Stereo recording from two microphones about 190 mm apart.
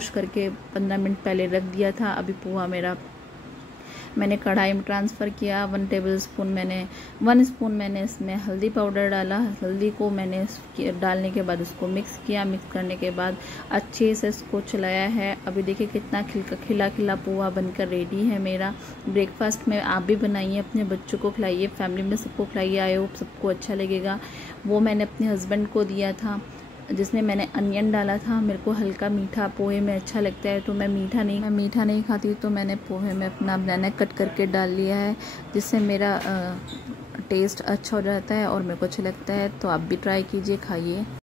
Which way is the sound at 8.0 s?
5° left (ahead or behind).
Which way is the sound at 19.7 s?
5° left (ahead or behind).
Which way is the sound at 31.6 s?
20° left (ahead or behind).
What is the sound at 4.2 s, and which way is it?
A woman's voice, 5° left (ahead or behind).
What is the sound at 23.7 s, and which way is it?
A woman's voice, 5° left (ahead or behind).